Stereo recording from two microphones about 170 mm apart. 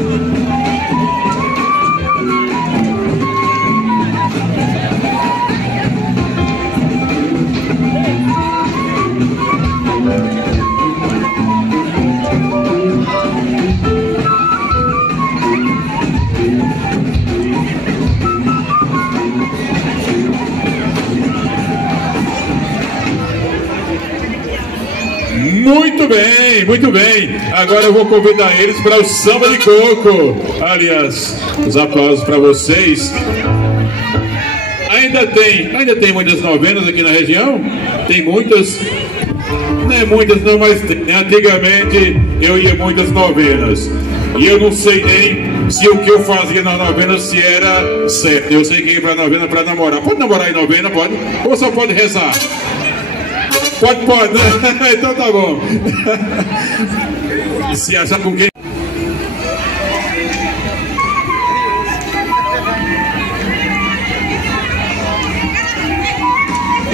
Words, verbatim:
Muito bem, muito bem. Agora eu vou convidar eles para o samba de coco. Aliás, os aplausos para vocês. Ainda tem, ainda tem muitas novenas aqui na região? Tem muitas? Não é muitas não, mas tem. Antigamente eu ia muitas novenas. E eu não sei nem se o que eu fazia na novena se era certo. Eu sei que ia para novena para namorar. Pode namorar em novena, pode? Ou só pode rezar? Pode, pode, né? Então tá bom. Se achar com quem...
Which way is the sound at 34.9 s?
35° right (ahead or behind).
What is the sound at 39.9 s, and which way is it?
A man's voice, 30° right (ahead or behind).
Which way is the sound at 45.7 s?
30° right (ahead or behind).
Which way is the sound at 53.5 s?
25° right (ahead or behind).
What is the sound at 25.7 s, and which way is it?
A man's voice, 30° right (ahead or behind).